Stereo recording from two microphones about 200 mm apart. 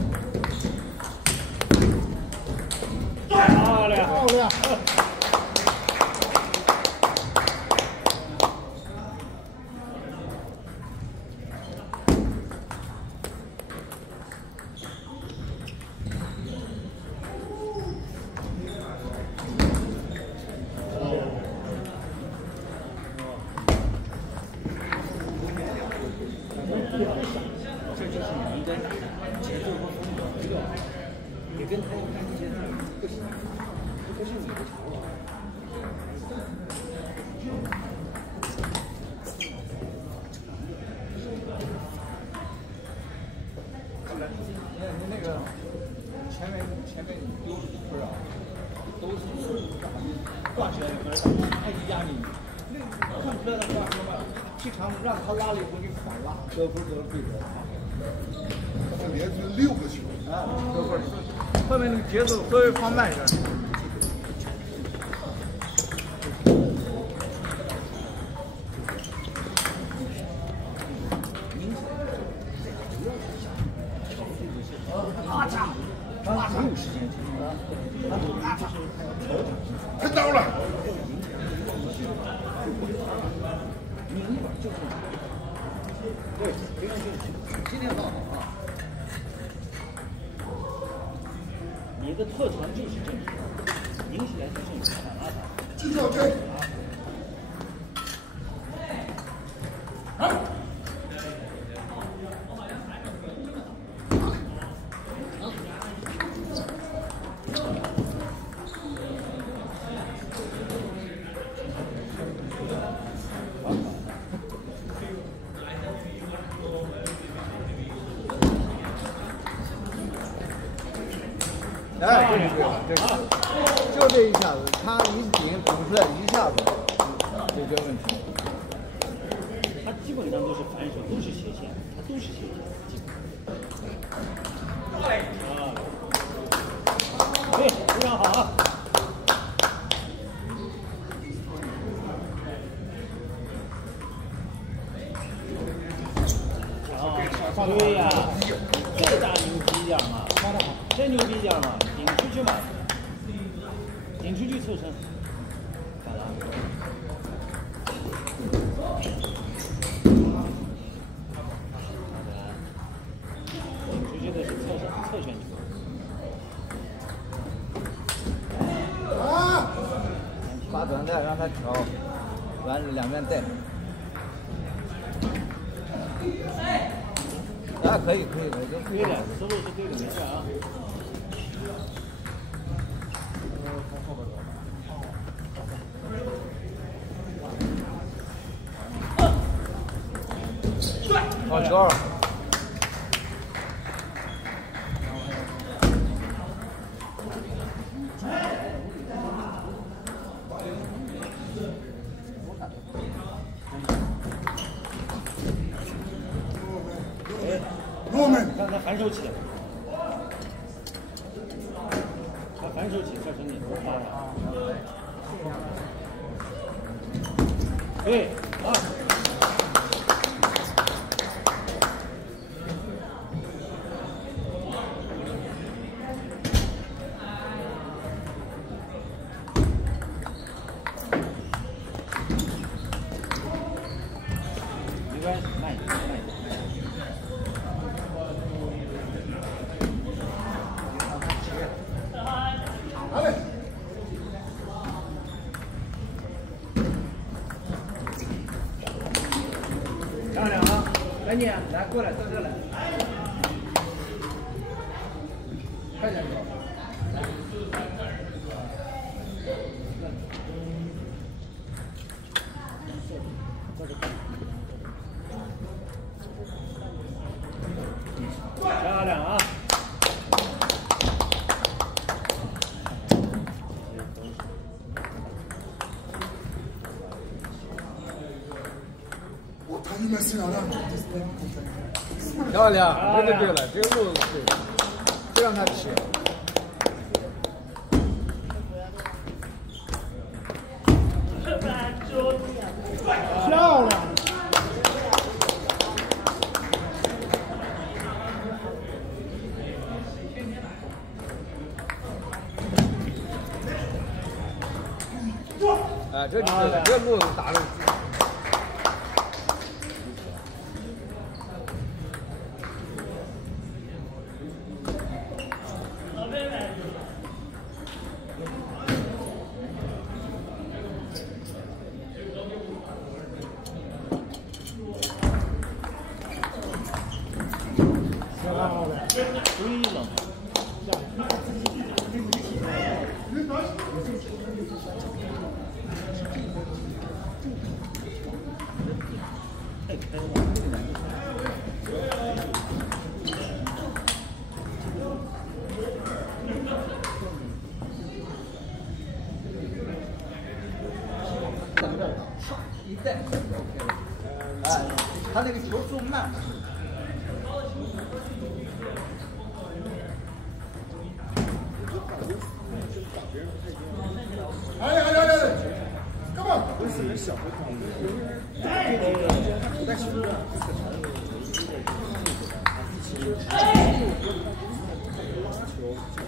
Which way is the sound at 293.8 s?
40° right (ahead or behind).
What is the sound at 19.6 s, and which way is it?
Ping, 55° right (ahead or behind).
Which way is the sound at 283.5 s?
35° right (ahead or behind).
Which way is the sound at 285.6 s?
30° right (ahead or behind).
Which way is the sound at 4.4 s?
30° right (ahead or behind).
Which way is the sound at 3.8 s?
35° right (ahead or behind).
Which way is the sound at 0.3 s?
55° right (ahead or behind).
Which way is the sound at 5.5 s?
30° right (ahead or behind).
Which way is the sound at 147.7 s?
35° right (ahead or behind).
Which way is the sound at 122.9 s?
35° right (ahead or behind).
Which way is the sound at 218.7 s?
35° right (ahead or behind).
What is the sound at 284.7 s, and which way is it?
Tap, 35° right (ahead or behind).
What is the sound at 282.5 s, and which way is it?
A man's voice, 20° left (ahead or behind).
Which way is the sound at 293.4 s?
30° right (ahead or behind).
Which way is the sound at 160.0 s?
60° right (ahead or behind).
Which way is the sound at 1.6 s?
5° right (ahead or behind).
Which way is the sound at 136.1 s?
40° right (ahead or behind).